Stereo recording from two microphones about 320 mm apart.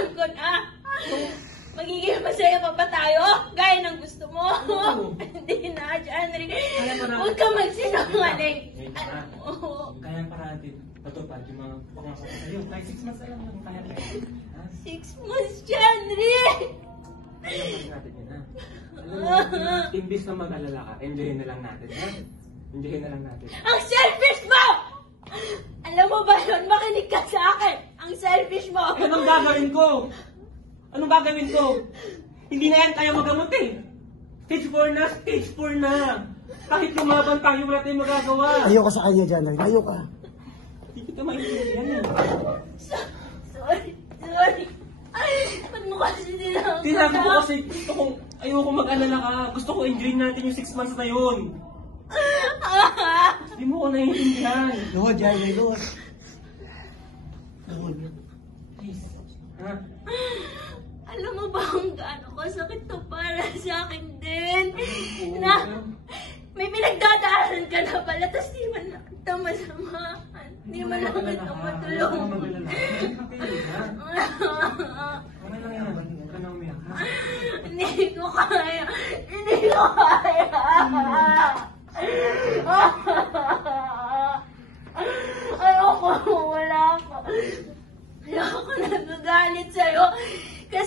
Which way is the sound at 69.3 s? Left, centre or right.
Centre.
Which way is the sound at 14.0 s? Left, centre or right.
Right.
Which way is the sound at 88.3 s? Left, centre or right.
Centre.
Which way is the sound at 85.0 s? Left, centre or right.
Centre.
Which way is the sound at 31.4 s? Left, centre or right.
Centre.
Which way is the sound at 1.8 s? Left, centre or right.
Centre.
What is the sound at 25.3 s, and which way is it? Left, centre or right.
Throat clearing, centre.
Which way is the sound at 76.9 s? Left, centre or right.
Centre.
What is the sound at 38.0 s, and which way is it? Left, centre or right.
A man's voice, centre.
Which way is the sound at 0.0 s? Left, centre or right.
Centre.